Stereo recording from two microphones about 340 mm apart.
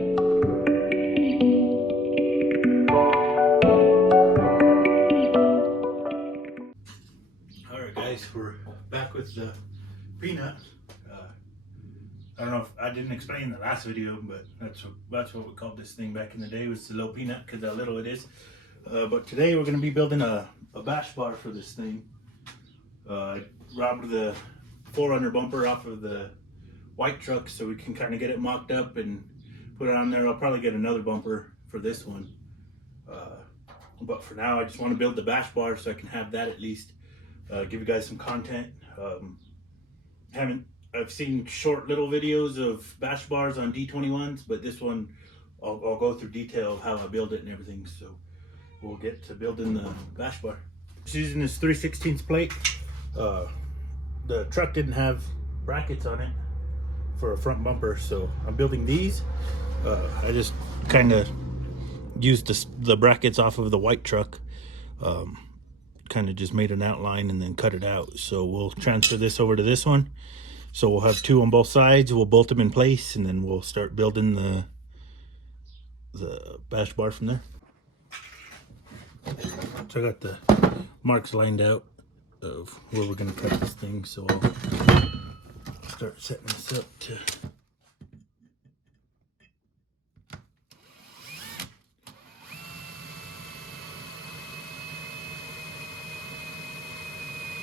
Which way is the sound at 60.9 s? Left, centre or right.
Centre.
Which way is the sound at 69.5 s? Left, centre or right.
Centre.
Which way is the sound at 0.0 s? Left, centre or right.
Centre.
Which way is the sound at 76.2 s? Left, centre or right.
Centre.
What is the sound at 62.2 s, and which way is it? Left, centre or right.
Speech, centre.